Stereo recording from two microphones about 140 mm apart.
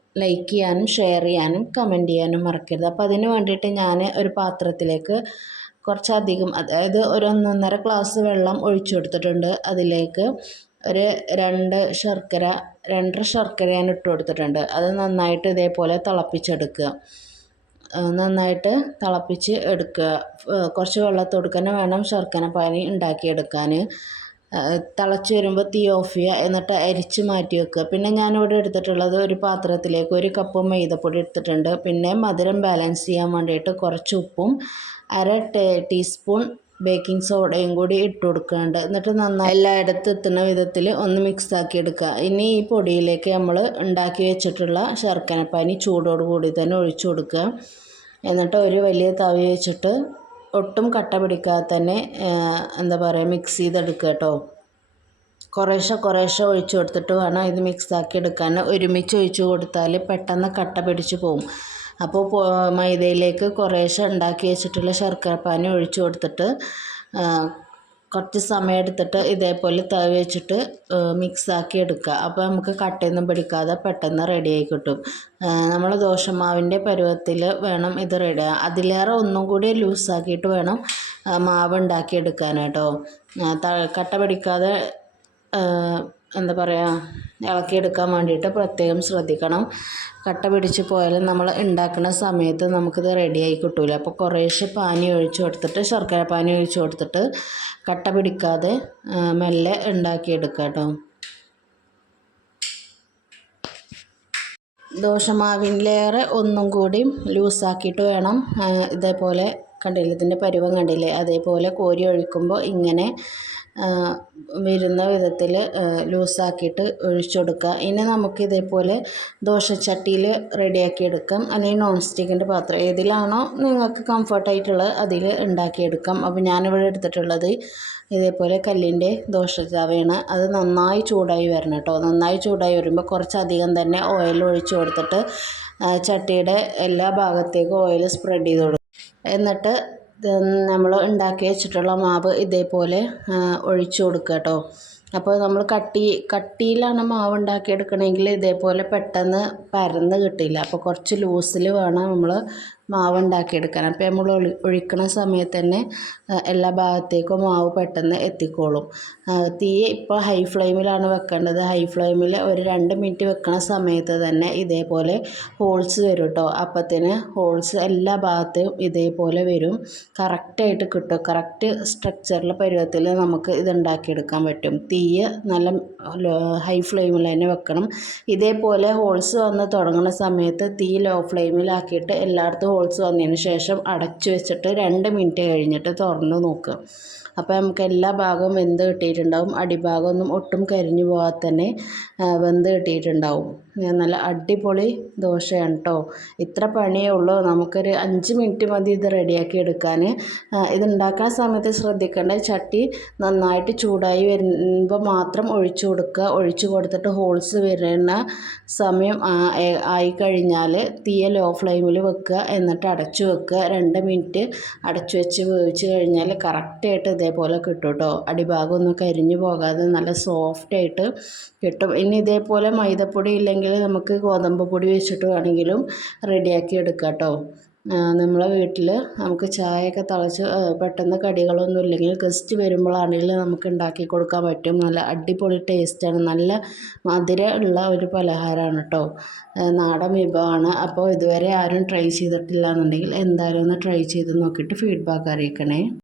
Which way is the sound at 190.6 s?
40° right (ahead or behind).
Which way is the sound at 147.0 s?
30° right (ahead or behind).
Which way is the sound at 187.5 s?
40° right (ahead or behind).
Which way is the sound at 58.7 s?
80° right.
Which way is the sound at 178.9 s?
45° right (ahead or behind).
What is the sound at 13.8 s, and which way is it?
Speech, 40° right (ahead or behind).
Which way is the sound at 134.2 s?
45° right (ahead or behind).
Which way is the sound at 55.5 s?
45° right (ahead or behind).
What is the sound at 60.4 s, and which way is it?
Speech, 55° right (ahead or behind).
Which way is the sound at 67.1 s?
55° right (ahead or behind).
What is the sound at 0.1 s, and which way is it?
A woman's voice, 85° right.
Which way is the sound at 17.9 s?
50° right (ahead or behind).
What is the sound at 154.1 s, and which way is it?
Speech, 55° right (ahead or behind).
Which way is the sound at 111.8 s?
45° right (ahead or behind).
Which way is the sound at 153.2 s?
75° right (ahead or behind).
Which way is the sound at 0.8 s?
50° right (ahead or behind).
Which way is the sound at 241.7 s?
50° right (ahead or behind).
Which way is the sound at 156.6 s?
65° right (ahead or behind).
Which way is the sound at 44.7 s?
50° right (ahead or behind).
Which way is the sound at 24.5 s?
70° right (ahead or behind).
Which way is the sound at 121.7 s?
35° right (ahead or behind).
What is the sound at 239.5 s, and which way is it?
Speech, 70° right (ahead or behind).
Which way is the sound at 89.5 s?
60° right (ahead or behind).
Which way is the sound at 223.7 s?
50° right (ahead or behind).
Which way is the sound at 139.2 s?
65° right (ahead or behind).